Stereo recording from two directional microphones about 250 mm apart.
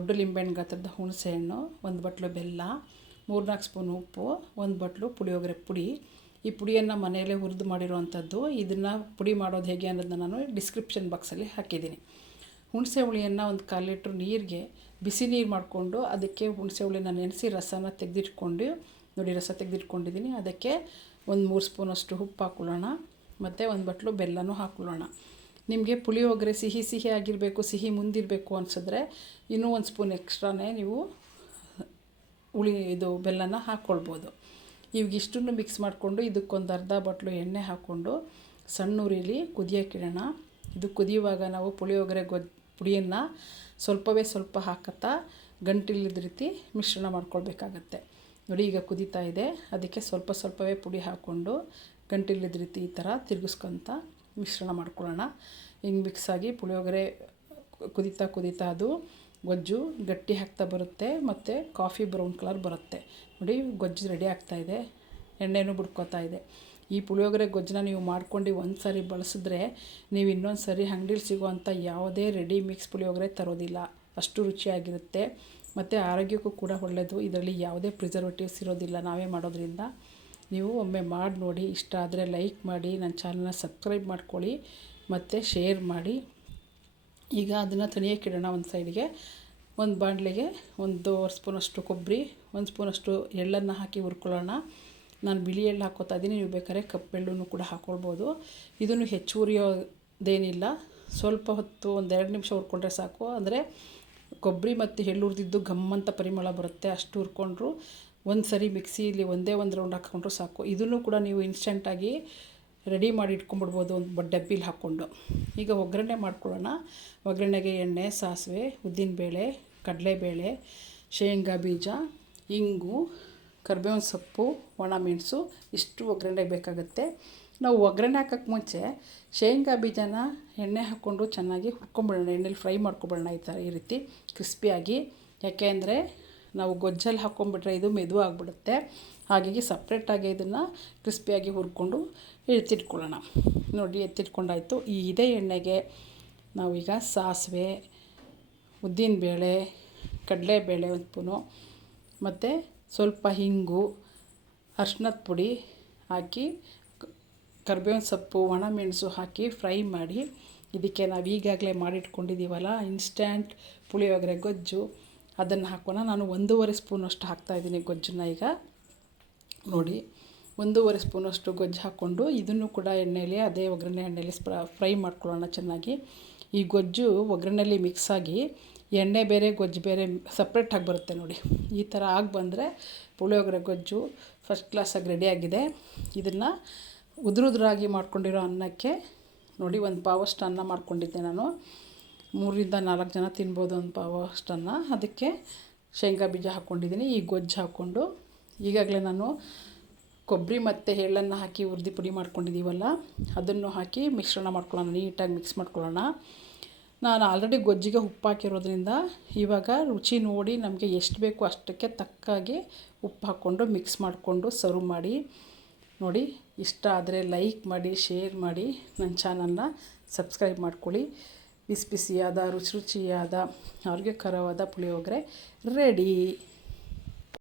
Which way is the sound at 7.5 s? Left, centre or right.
Right.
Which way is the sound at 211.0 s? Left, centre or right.
Right.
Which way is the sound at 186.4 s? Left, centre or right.
Right.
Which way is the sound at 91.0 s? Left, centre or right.
Right.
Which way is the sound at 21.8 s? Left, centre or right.
Right.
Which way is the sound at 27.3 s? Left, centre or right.
Right.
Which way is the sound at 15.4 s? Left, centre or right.
Right.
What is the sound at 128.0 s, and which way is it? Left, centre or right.
Speech, centre.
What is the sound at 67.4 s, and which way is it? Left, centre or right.
Speech, right.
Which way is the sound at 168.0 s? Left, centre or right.
Centre.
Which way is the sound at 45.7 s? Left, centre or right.
Centre.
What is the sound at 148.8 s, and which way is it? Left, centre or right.
Speech, right.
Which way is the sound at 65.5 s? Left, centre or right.
Right.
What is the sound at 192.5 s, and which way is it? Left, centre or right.
A woman's voice, centre.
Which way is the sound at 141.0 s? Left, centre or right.
Right.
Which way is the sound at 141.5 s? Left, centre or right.
Right.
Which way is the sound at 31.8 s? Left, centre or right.
Right.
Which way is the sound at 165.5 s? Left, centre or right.
Centre.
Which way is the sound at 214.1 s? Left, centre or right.
Right.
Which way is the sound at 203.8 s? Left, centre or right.
Centre.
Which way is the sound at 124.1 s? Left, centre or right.
Right.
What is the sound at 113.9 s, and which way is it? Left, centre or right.
Speech, right.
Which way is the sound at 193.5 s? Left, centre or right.
Right.